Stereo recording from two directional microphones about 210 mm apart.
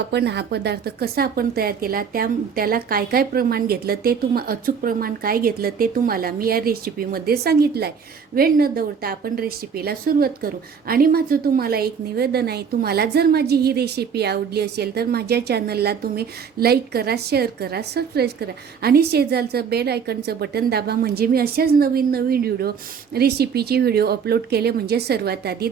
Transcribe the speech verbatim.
आपण हा पदार्थ कसा आपण तयार केला, त्या त्याला काय काय प्रमाण घेतलं ते तुम्हा अचूक प्रमाण काय घेतलं ते तुम्हाला मी या रेसिपीमध्ये सांगितलं आहे. वेळ न दवडता आपण रेसिपीला सुरुवात करू. आणि माझं तुम्हाला एक निवेदन आहे, तुम्हाला जर माझी ही रेसिपी आवडली असेल तर माझ्या चॅनलला तुम्ही लाईक करा, शेअर करा, सबस्क्राईब करा आणि शेजारचं बेल आयकॉनचं बटन दाबा, म्हणजे मी अशाच नवीन नवीन व्हिडिओ रेसिपीचे व्हिडिओ अपलोड केले म्हणजे सर्वात आधी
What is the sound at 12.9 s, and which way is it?
A woman's voice, 50° right (ahead or behind).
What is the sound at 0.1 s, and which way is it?
A woman's voice, 50° right (ahead or behind).